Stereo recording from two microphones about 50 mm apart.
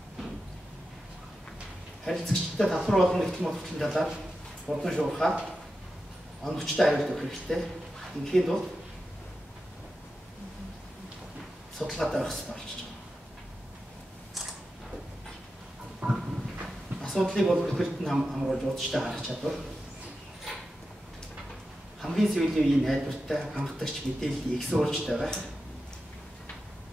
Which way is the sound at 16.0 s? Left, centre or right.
Right.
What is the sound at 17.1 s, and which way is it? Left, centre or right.
A man's voice, centre.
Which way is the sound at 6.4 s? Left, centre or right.
Centre.